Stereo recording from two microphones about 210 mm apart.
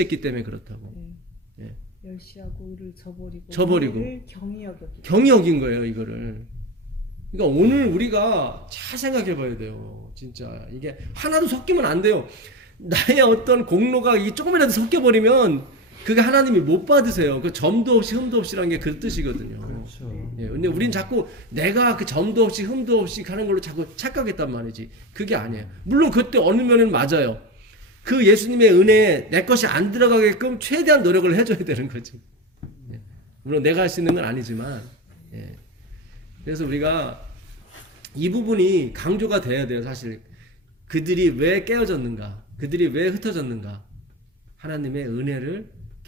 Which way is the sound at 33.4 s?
50° right (ahead or behind).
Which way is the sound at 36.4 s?
50° right (ahead or behind).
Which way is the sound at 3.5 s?
50° right (ahead or behind).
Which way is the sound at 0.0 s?
50° right (ahead or behind).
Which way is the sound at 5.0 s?
50° right (ahead or behind).